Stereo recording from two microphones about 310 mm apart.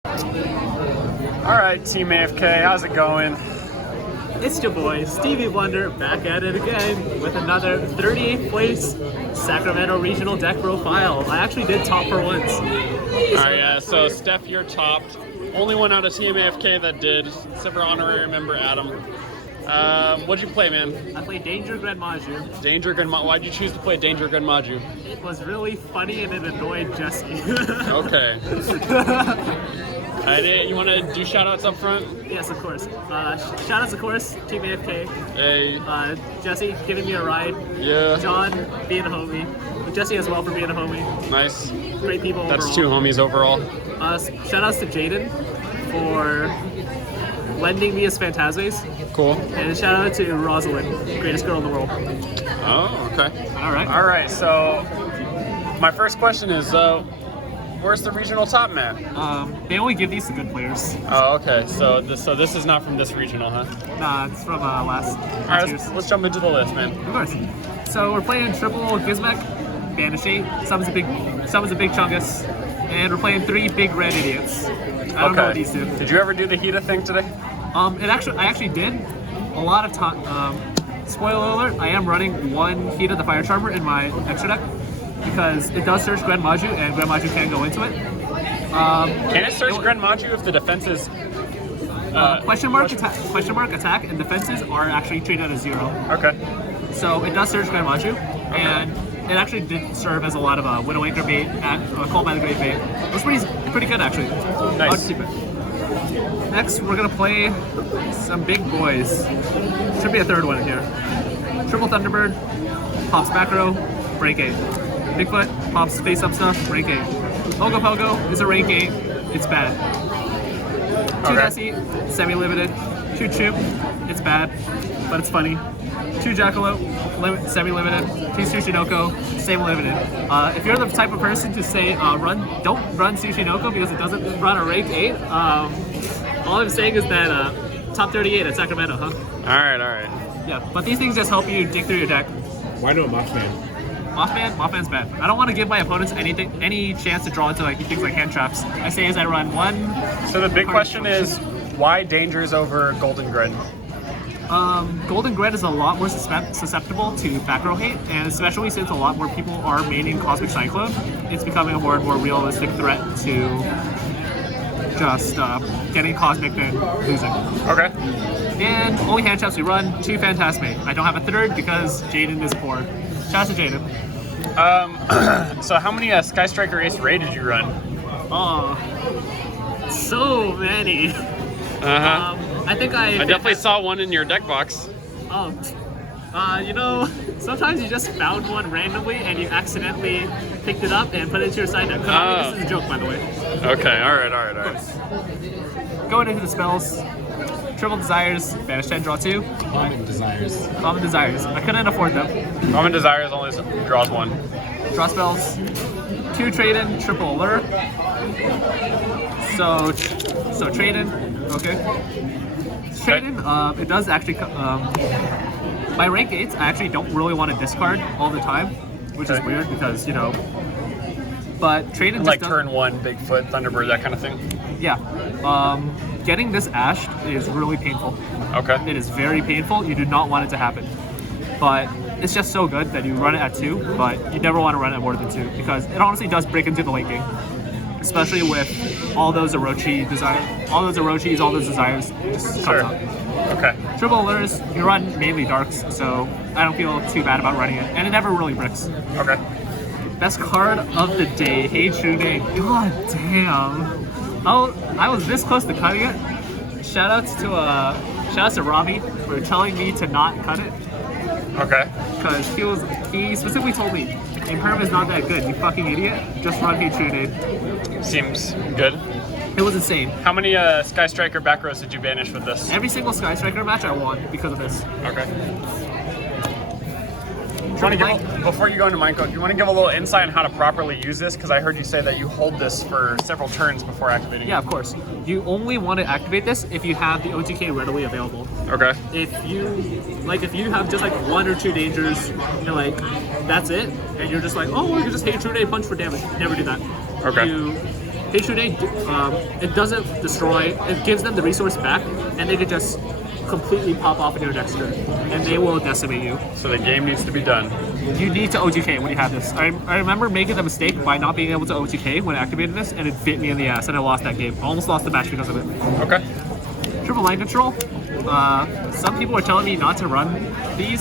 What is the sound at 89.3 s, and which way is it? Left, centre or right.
Speech, centre.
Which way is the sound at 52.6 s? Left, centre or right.
Centre.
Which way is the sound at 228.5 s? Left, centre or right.
Centre.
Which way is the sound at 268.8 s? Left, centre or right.
Centre.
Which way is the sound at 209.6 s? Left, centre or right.
Centre.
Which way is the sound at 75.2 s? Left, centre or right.
Centre.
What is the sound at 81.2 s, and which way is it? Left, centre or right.
Speech, centre.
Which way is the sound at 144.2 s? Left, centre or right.
Centre.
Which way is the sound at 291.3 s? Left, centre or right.
Centre.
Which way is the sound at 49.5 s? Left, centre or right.
Centre.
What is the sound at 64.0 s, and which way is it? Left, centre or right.
Speech, centre.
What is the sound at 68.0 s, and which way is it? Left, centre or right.
Speech, centre.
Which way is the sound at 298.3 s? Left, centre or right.
Centre.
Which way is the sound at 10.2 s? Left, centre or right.
Centre.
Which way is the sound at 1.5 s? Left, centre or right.
Centre.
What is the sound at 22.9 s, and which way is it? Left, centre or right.
A man's voice, centre.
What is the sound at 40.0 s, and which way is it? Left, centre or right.
Speech, centre.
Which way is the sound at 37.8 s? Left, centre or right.
Centre.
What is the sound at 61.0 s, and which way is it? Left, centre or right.
Speech, centre.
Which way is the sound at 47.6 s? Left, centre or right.
Centre.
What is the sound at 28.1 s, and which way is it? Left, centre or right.
A man's voice, centre.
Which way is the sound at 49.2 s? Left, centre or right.
Centre.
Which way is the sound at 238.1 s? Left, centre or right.
Centre.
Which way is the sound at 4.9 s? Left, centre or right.
Centre.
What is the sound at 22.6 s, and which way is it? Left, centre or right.
Speech, centre.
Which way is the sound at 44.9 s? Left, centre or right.
Centre.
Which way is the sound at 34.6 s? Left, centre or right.
Centre.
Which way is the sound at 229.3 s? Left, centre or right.
Centre.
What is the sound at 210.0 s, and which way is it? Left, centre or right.
Speech, centre.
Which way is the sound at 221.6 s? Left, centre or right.
Centre.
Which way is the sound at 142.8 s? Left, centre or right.
Left.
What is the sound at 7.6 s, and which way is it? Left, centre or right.
Speech, centre.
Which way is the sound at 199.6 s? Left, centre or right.
Left.